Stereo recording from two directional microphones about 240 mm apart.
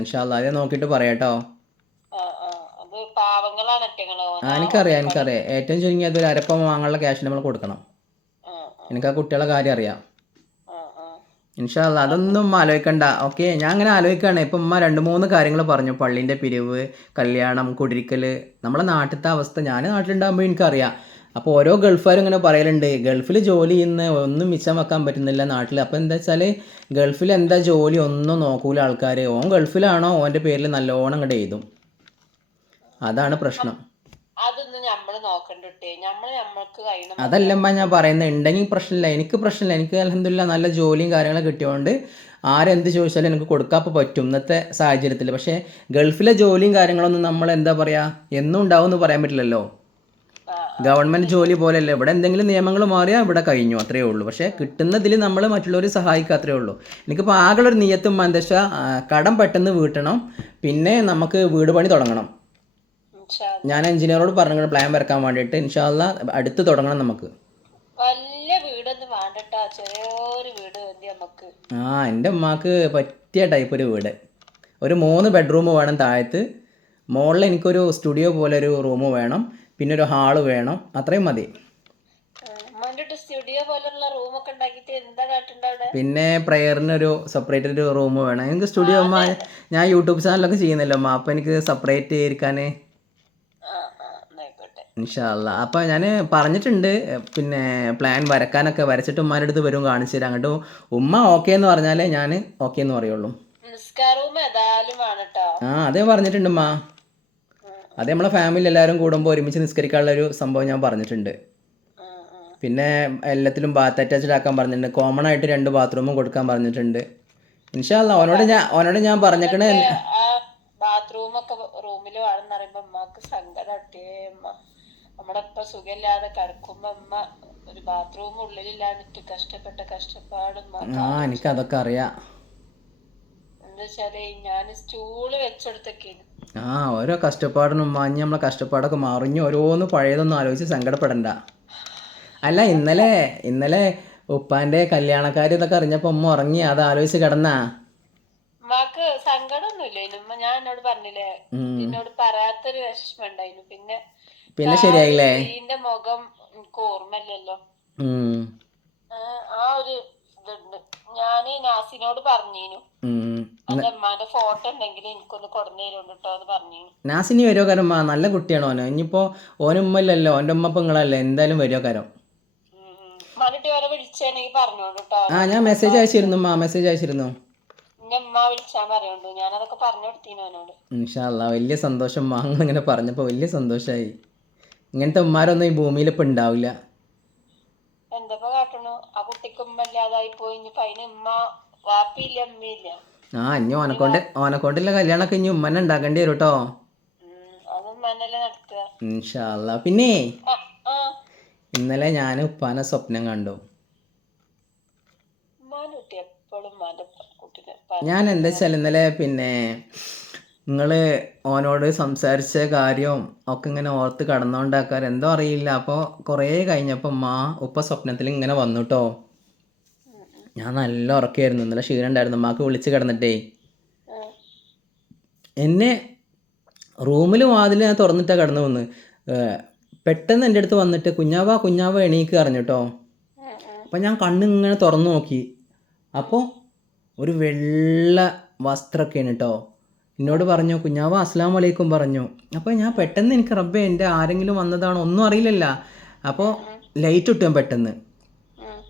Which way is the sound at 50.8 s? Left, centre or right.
Centre.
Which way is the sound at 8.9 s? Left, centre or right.
Centre.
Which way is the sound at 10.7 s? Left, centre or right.
Left.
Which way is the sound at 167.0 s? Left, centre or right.
Centre.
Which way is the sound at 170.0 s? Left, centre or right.
Centre.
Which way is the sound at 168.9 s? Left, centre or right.
Right.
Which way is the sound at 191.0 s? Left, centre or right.
Left.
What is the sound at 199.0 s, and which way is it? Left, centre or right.
Speech, centre.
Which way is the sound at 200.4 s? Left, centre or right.
Left.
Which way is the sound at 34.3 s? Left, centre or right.
Left.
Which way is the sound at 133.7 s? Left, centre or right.
Left.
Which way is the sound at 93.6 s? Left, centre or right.
Left.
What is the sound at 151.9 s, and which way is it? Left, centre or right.
A woman's voice, left.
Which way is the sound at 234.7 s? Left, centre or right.
Centre.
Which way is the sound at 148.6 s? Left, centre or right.
Left.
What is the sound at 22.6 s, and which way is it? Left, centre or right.
Speech, centre.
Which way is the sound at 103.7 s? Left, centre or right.
Left.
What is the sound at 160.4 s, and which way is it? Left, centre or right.
Speech, left.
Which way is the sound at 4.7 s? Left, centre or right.
Centre.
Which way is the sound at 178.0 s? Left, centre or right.
Left.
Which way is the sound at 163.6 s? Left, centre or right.
Left.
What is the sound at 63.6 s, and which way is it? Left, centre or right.
A man's voice, centre.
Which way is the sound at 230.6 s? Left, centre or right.
Centre.